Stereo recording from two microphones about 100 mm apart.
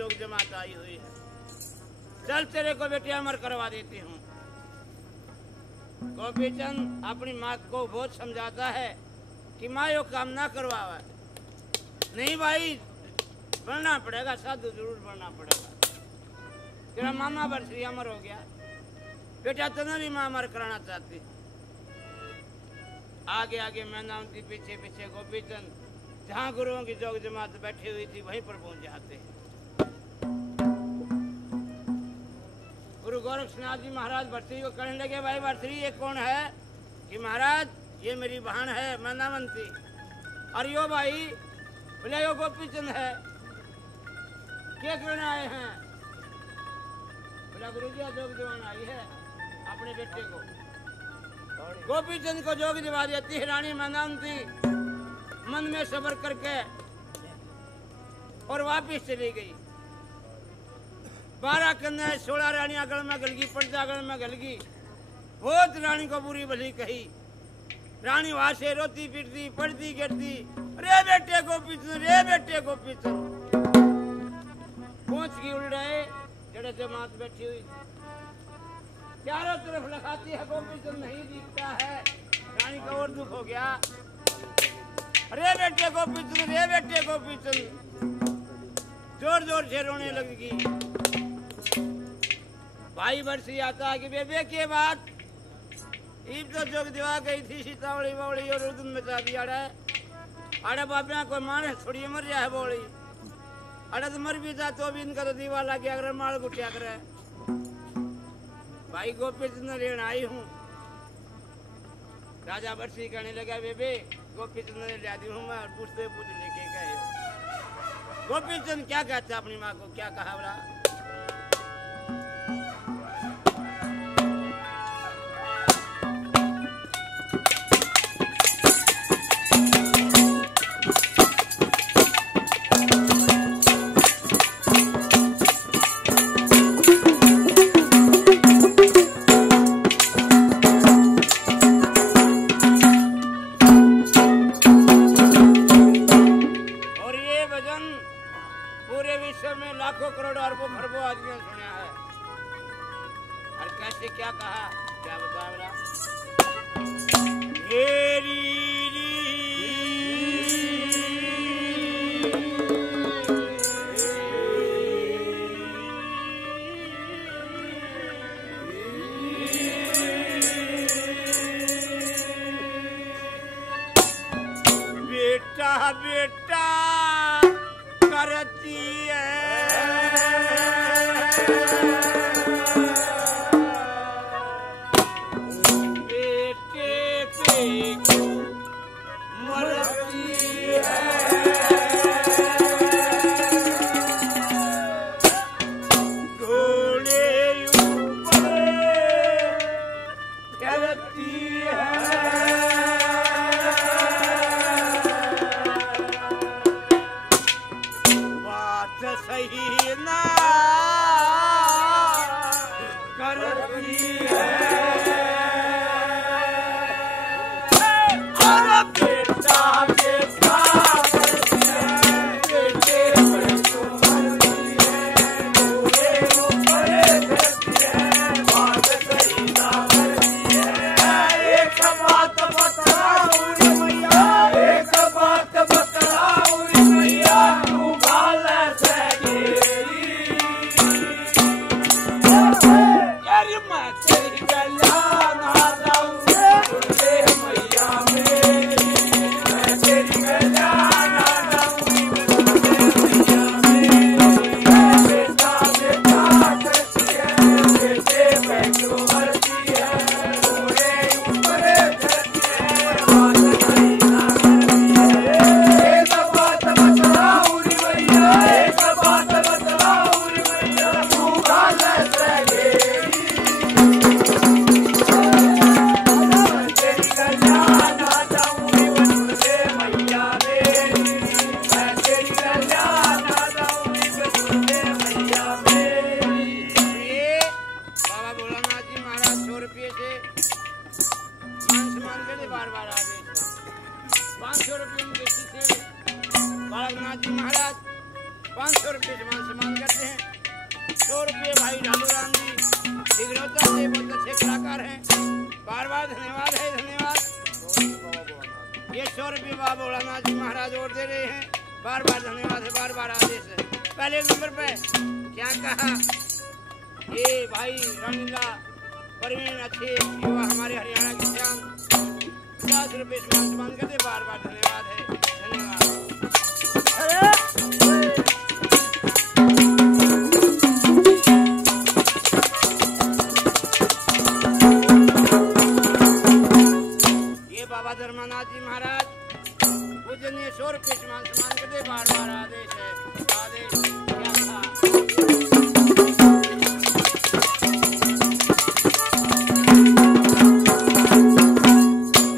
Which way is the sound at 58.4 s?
Centre (ahead or behind).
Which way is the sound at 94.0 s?
Centre (ahead or behind).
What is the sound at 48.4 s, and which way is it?
A man's voice, centre (ahead or behind).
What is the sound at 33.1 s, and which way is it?
Speech, centre (ahead or behind).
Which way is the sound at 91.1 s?
25° left (ahead or behind).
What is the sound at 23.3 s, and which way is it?
Speech, centre (ahead or behind).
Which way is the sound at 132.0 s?
20° left (ahead or behind).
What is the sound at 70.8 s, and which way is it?
A man's voice, centre (ahead or behind).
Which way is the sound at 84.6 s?
30° left (ahead or behind).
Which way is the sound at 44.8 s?
Centre (ahead or behind).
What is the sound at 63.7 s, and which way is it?
A man's voice, centre (ahead or behind).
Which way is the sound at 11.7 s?
15° right (ahead or behind).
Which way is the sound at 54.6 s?
25° left (ahead or behind).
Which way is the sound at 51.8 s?
5° left (ahead or behind).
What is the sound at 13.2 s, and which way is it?
Chop, 15° right (ahead or behind).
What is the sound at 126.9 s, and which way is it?
Music, 5° left (ahead or behind).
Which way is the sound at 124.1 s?
Centre (ahead or behind).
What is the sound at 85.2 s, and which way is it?
A man's voice, centre (ahead or behind).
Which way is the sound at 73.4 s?
20° right (ahead or behind).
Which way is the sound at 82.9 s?
Centre (ahead or behind).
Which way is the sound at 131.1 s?
15° left (ahead or behind).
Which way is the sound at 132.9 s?
10° left (ahead or behind).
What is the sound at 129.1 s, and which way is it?
Music, 15° left (ahead or behind).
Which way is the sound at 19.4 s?
Centre (ahead or behind).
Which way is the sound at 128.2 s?
10° left (ahead or behind).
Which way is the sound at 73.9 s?
Centre (ahead or behind).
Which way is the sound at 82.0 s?
30° left (ahead or behind).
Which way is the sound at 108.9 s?
Centre (ahead or behind).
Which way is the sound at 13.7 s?
Centre (ahead or behind).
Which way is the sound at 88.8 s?
25° left (ahead or behind).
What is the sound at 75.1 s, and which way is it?
Speech, centre (ahead or behind).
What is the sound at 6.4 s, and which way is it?
Speech, centre (ahead or behind).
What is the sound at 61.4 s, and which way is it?
A man's voice, centre (ahead or behind).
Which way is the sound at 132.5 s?
25° left (ahead or behind).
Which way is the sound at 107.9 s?
20° right (ahead or behind).